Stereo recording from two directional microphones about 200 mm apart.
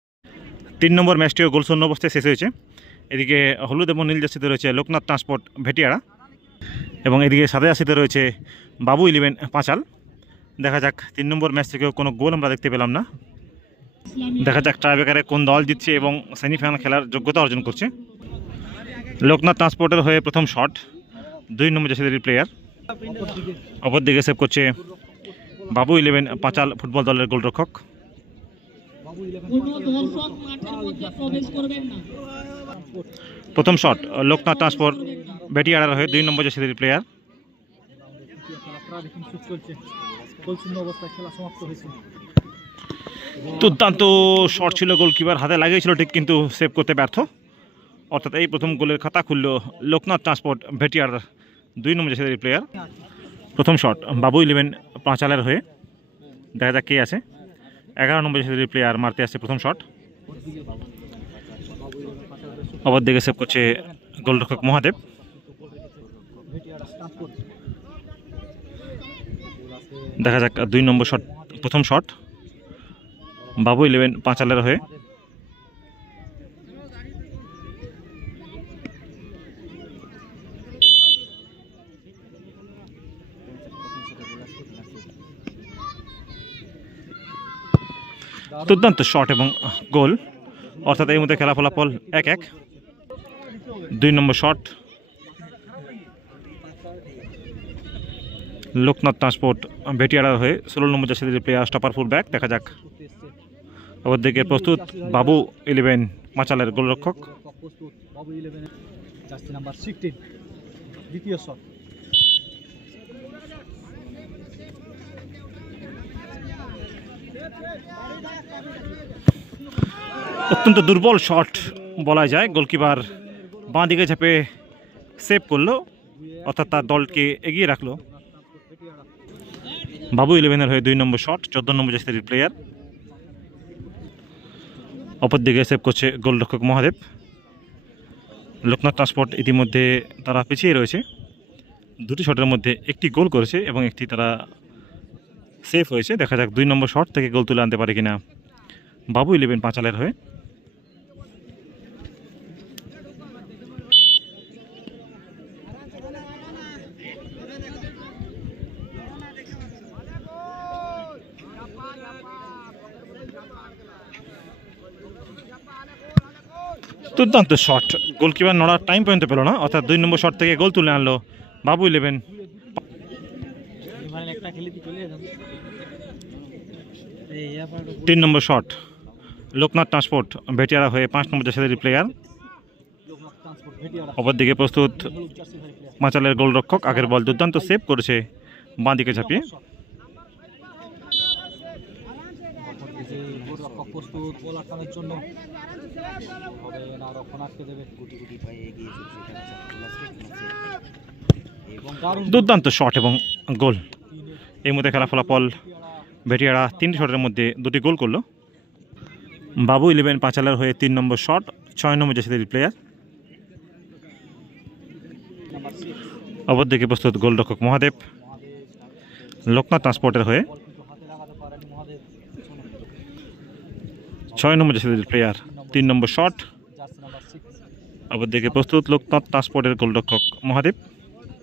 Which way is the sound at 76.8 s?
55° left (ahead or behind).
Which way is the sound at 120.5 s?
10° right (ahead or behind).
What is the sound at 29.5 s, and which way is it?
A man's voice, 35° left (ahead or behind).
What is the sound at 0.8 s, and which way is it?
Speech, 10° right (ahead or behind).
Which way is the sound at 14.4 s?
5° right (ahead or behind).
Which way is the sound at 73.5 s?
5° right (ahead or behind).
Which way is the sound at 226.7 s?
50° right (ahead or behind).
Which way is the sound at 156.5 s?
50° left (ahead or behind).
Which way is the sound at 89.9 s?
5° right (ahead or behind).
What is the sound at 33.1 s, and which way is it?
Speech, centre (ahead or behind).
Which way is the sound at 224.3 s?
10° right (ahead or behind).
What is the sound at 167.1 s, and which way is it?
Speech, 5° right (ahead or behind).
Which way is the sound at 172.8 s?
5° right (ahead or behind).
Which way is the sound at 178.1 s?
5° right (ahead or behind).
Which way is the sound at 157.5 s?
50° left (ahead or behind).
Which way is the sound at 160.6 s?
Centre (ahead or behind).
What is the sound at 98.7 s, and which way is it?
Speech, 5° right (ahead or behind).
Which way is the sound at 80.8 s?
90° left.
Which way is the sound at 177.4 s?
25° right (ahead or behind).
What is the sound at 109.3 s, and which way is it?
A man's voice, 40° right (ahead or behind).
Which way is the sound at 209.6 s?
15° right (ahead or behind).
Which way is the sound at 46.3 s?
10° right (ahead or behind).